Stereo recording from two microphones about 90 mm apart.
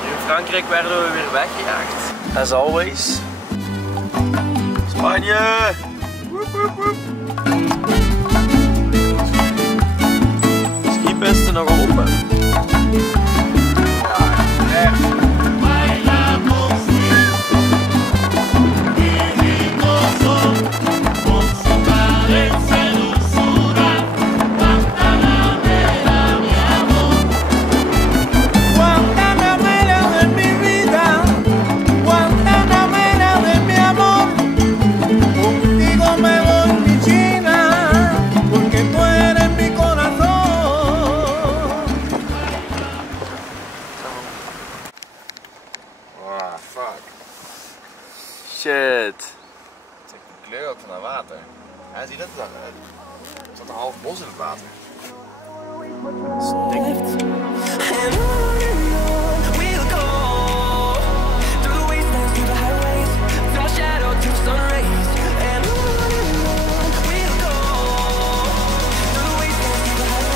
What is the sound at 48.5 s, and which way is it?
Speech, 15° left (ahead or behind).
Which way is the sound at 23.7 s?
Centre (ahead or behind).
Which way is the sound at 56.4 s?
Centre (ahead or behind).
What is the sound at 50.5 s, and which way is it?
Speech, 40° right (ahead or behind).